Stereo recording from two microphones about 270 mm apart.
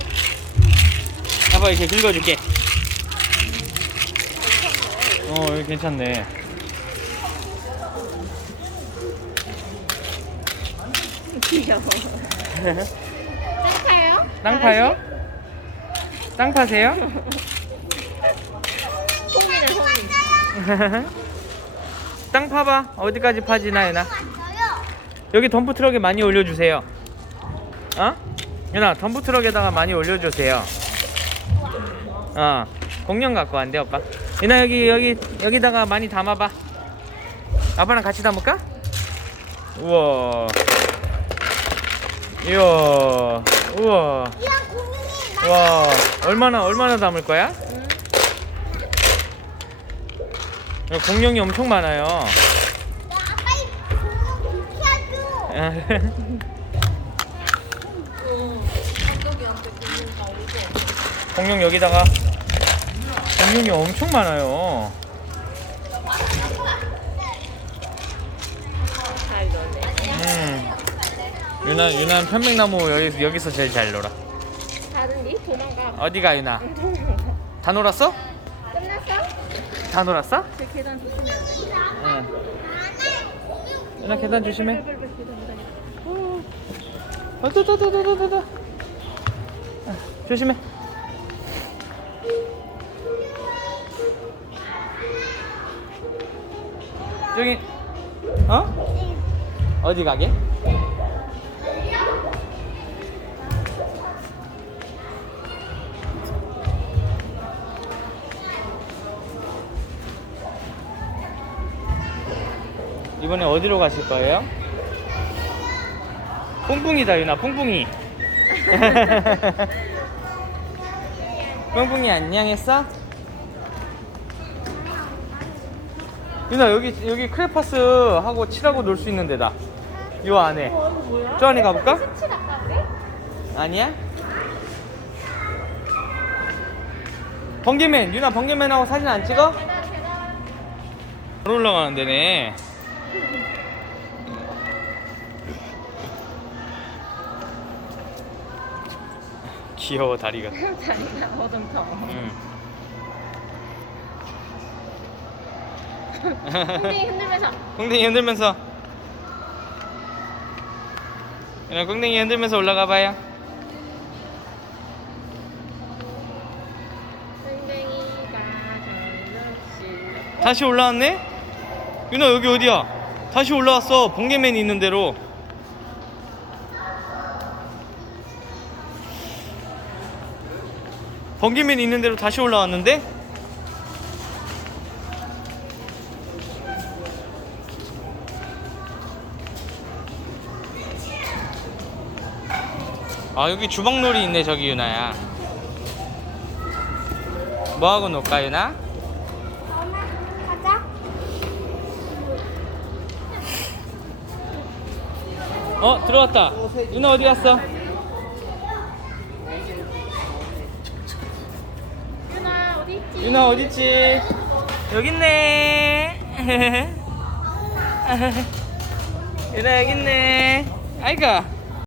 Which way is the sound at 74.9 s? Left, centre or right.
Right.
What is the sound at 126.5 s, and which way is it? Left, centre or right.
Speech, centre.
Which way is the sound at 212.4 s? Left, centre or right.
Right.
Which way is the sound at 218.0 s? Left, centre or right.
Centre.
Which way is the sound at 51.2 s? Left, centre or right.
Centre.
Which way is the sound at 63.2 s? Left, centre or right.
Centre.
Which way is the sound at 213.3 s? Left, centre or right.
Centre.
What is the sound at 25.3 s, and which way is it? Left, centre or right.
Speech, centre.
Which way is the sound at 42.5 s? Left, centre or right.
Centre.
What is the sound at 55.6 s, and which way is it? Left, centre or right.
Speech, centre.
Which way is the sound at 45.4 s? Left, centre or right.
Centre.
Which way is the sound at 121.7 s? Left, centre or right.
Centre.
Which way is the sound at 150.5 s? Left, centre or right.
Right.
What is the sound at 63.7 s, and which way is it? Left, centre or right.
Speech, centre.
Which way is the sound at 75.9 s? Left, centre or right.
Centre.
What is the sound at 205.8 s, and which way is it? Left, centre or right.
Speech, centre.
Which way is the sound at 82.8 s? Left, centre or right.
Left.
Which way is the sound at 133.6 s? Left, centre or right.
Centre.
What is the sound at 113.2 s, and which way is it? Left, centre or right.
Speech, centre.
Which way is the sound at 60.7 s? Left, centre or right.
Centre.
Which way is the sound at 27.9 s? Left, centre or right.
Centre.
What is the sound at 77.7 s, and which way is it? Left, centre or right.
Speech, centre.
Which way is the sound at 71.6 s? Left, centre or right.
Centre.